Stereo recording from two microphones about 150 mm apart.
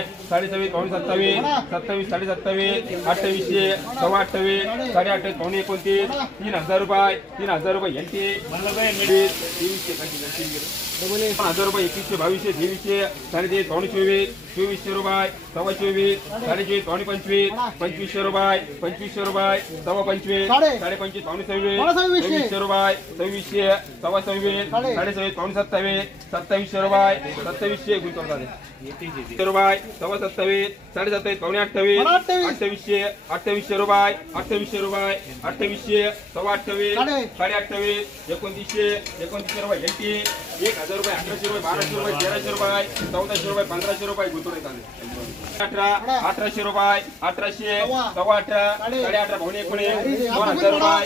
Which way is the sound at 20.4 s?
20° right (ahead or behind).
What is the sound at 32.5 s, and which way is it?
Speech, centre (ahead or behind).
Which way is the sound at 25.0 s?
Centre (ahead or behind).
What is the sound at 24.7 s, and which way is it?
Speech, 15° right (ahead or behind).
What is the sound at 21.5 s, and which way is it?
Speech, centre (ahead or behind).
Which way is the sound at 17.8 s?
Centre (ahead or behind).